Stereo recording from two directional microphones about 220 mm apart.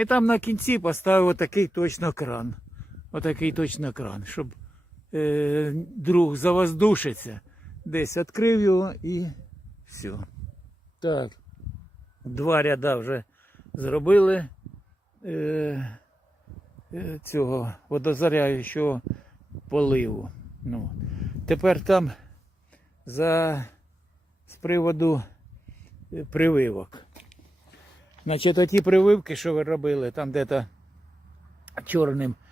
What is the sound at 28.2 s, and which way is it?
Speech, 25° left (ahead or behind).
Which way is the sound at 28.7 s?
5° left (ahead or behind).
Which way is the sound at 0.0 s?
5° left (ahead or behind).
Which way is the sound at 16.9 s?
10° left (ahead or behind).